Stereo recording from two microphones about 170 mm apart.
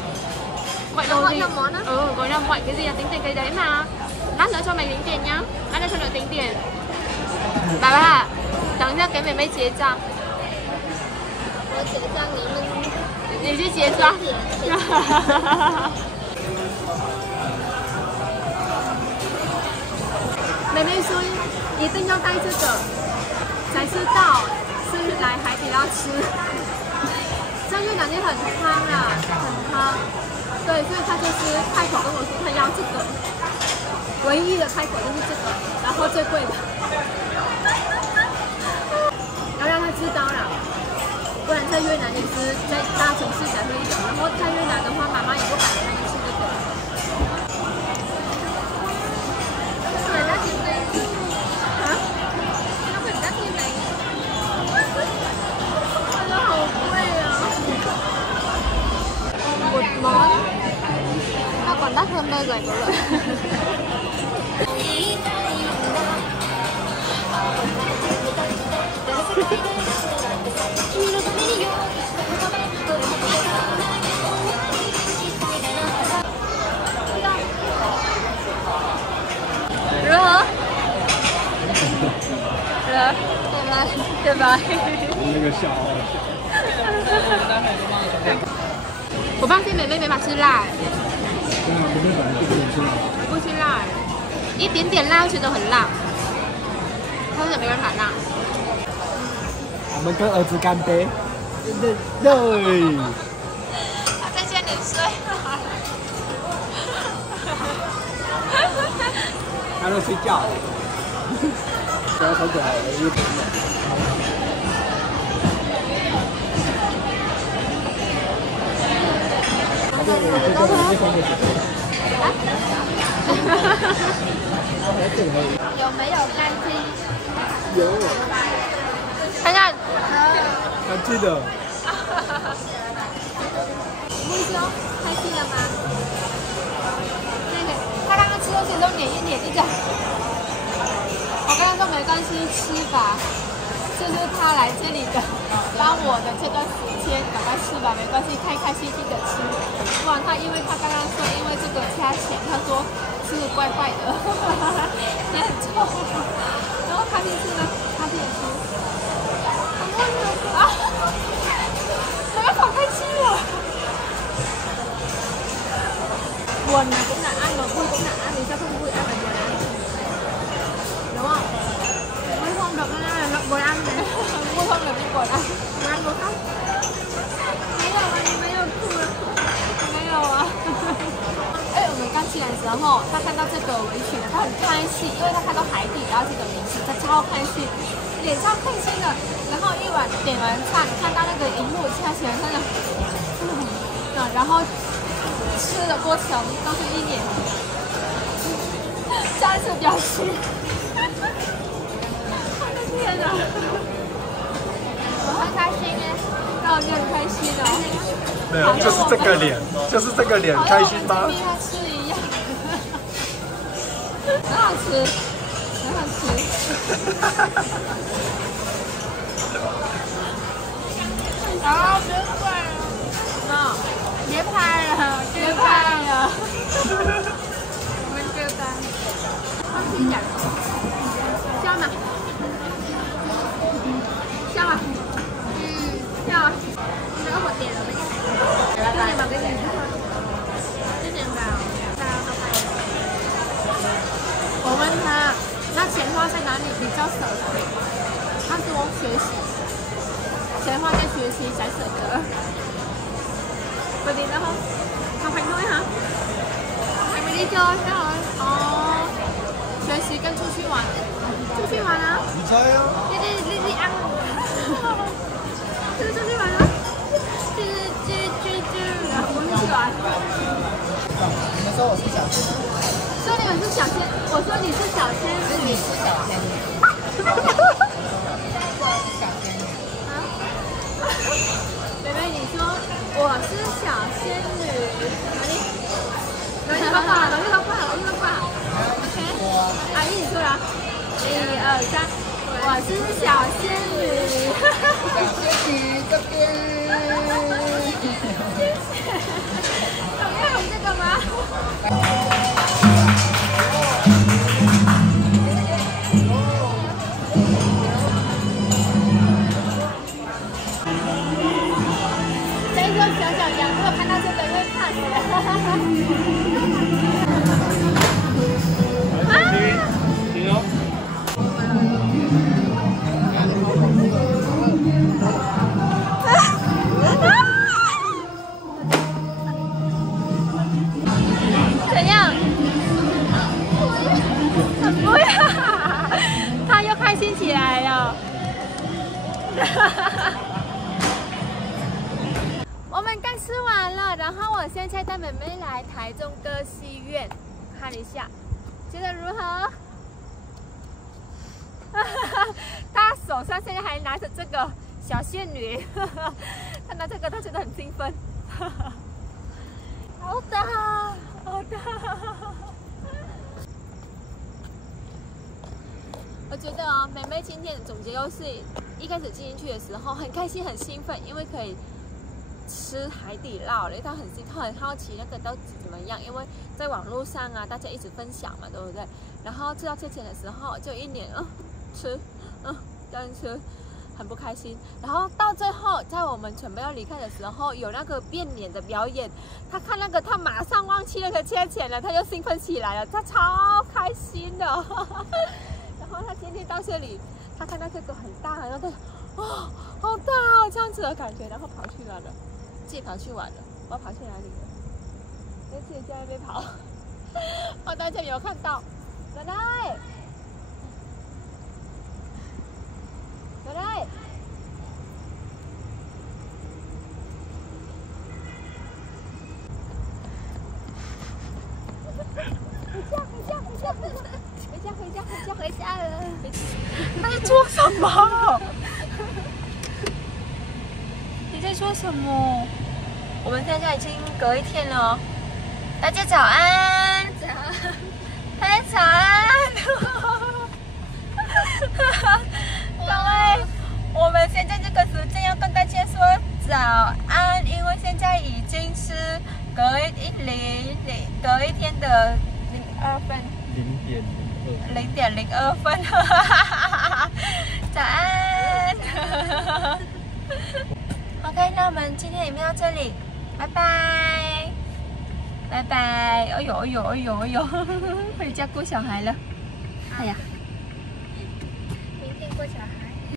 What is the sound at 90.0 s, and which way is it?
Speech, centre (ahead or behind).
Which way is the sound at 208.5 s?
10° left (ahead or behind).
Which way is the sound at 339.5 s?
10° right (ahead or behind).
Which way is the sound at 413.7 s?
30° left (ahead or behind).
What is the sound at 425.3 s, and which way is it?
Vehicle, 5° left (ahead or behind).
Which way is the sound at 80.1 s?
5° right (ahead or behind).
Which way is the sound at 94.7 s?
5° right (ahead or behind).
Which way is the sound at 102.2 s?
Centre (ahead or behind).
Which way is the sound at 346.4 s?
10° left (ahead or behind).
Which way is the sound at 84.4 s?
5° right (ahead or behind).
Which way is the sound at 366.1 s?
30° left (ahead or behind).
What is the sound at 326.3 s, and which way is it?
Music, 15° left (ahead or behind).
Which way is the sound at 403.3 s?
30° left (ahead or behind).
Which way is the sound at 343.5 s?
25° left (ahead or behind).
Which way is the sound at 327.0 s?
10° left (ahead or behind).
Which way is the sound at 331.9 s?
5° right (ahead or behind).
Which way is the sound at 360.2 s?
15° left (ahead or behind).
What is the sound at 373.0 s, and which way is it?
Speech, 25° left (ahead or behind).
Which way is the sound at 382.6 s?
30° left (ahead or behind).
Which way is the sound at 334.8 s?
5° right (ahead or behind).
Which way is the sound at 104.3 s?
Centre (ahead or behind).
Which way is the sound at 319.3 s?
5° right (ahead or behind).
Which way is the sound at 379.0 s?
25° left (ahead or behind).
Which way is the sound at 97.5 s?
Centre (ahead or behind).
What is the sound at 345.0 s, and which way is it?
Speech, 25° left (ahead or behind).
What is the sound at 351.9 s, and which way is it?
Speech, 15° left (ahead or behind).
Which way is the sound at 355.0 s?
10° left (ahead or behind).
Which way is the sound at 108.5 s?
5° left (ahead or behind).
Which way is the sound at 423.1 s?
25° left (ahead or behind).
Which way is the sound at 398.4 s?
25° left (ahead or behind).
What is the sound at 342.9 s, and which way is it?
Vehicle, 10° left (ahead or behind).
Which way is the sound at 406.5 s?
30° left (ahead or behind).